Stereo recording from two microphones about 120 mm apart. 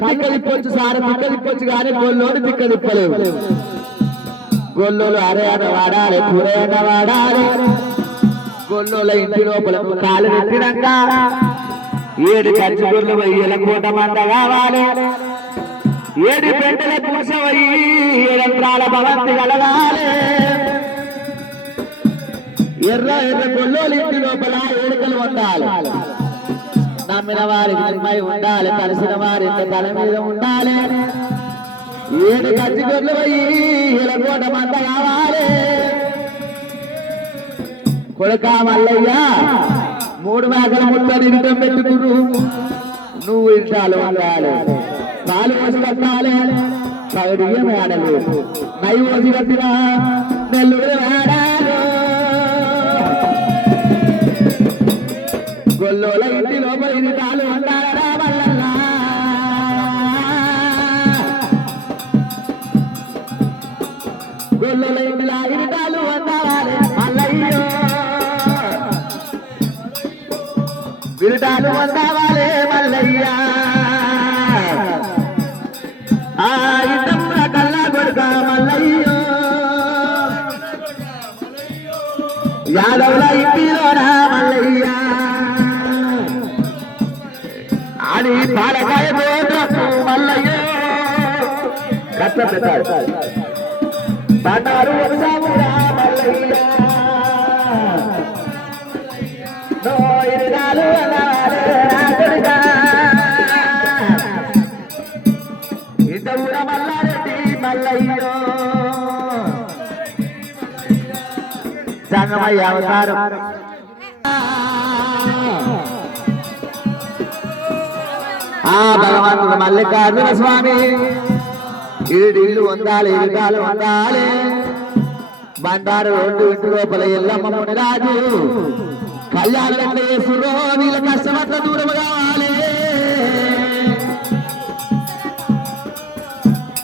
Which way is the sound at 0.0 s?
45° right (ahead or behind).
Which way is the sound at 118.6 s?
35° right (ahead or behind).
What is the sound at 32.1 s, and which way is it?
A man's voice, 40° right (ahead or behind).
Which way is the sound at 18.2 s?
65° right (ahead or behind).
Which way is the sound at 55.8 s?
45° right (ahead or behind).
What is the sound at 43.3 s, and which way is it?
A man's voice, 45° right (ahead or behind).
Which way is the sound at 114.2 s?
35° right (ahead or behind).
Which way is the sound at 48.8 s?
45° right (ahead or behind).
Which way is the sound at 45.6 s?
45° right (ahead or behind).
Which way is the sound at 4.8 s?
45° right (ahead or behind).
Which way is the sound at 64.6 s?
45° right (ahead or behind).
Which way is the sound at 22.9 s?
30° right (ahead or behind).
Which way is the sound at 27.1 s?
45° right (ahead or behind).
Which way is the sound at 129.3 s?
35° right (ahead or behind).